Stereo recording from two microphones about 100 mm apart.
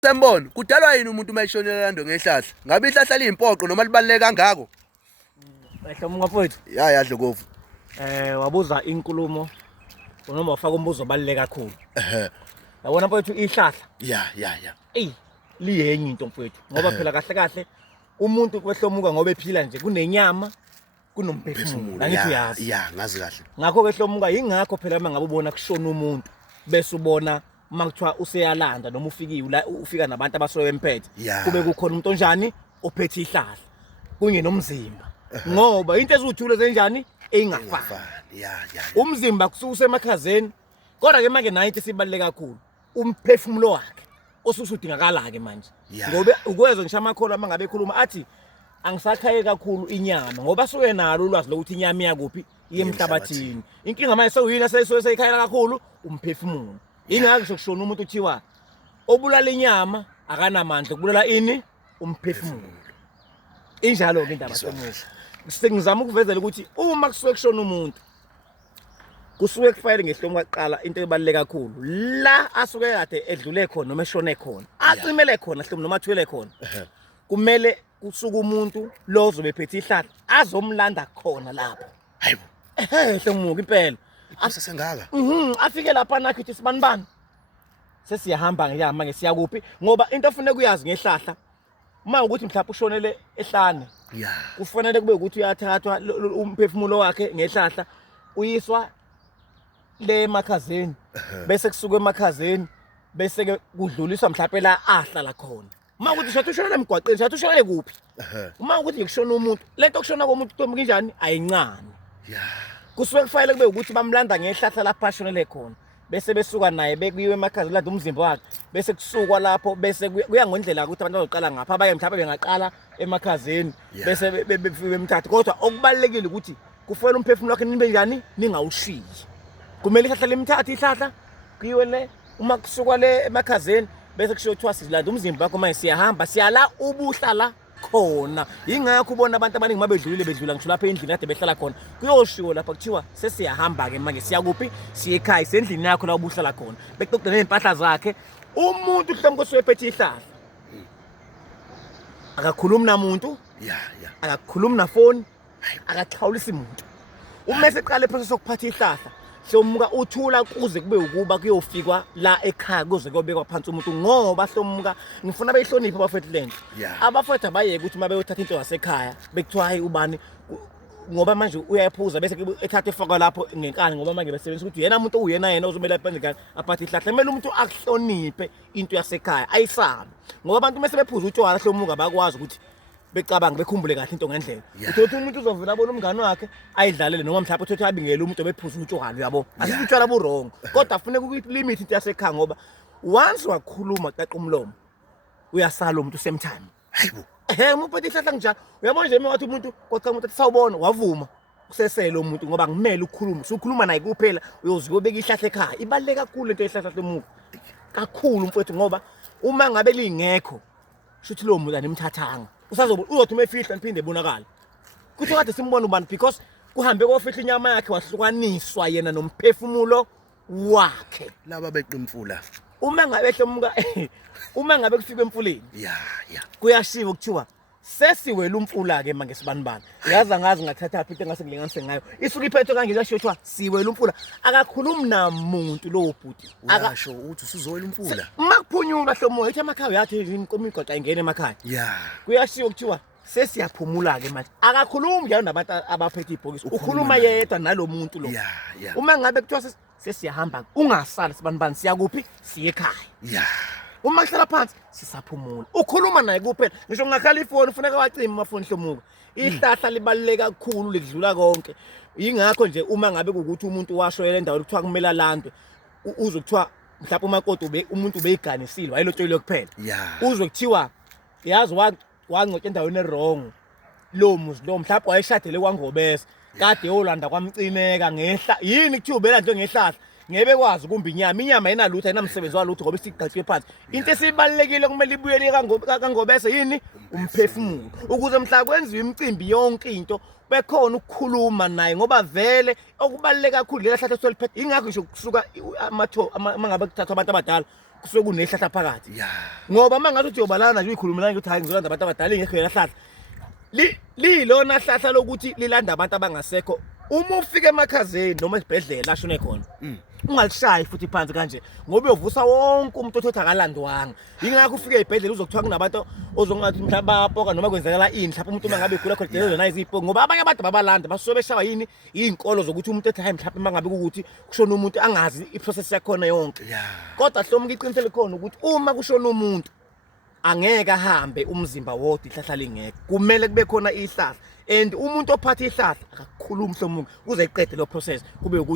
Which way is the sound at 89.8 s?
70° left (ahead or behind).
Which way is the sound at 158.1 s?
35° left (ahead or behind).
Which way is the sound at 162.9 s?
45° left (ahead or behind).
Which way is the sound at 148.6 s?
55° left (ahead or behind).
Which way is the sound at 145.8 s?
10° left (ahead or behind).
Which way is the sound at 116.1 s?
45° left (ahead or behind).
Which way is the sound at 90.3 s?
55° left (ahead or behind).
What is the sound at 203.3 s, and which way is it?
A man's voice, 35° left (ahead or behind).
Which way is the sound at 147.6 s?
15° left (ahead or behind).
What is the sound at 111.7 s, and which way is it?
A woman's voice, 40° left (ahead or behind).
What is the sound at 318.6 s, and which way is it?
Speech, 35° left (ahead or behind).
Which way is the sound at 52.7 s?
40° left (ahead or behind).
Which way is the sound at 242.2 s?
65° left (ahead or behind).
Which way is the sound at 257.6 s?
50° left (ahead or behind).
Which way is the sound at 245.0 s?
45° left (ahead or behind).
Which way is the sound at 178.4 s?
55° left (ahead or behind).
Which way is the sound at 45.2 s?
65° left (ahead or behind).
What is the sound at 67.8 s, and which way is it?
Speech, 50° left (ahead or behind).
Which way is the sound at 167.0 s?
50° left (ahead or behind).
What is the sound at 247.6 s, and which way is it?
Speech, 40° left (ahead or behind).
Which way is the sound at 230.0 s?
30° left (ahead or behind).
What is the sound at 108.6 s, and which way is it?
Speech, 50° left (ahead or behind).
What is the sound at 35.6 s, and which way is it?
Speech, 55° left (ahead or behind).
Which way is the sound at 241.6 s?
30° left (ahead or behind).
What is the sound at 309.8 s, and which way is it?
A man's voice, 45° left (ahead or behind).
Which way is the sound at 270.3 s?
45° left (ahead or behind).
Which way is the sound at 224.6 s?
55° left (ahead or behind).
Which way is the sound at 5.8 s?
25° left (ahead or behind).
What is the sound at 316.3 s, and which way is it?
Speech, 50° left (ahead or behind).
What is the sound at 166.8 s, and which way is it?
Speech, 35° left (ahead or behind).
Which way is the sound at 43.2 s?
25° left (ahead or behind).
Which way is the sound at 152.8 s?
45° left (ahead or behind).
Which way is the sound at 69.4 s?
45° left (ahead or behind).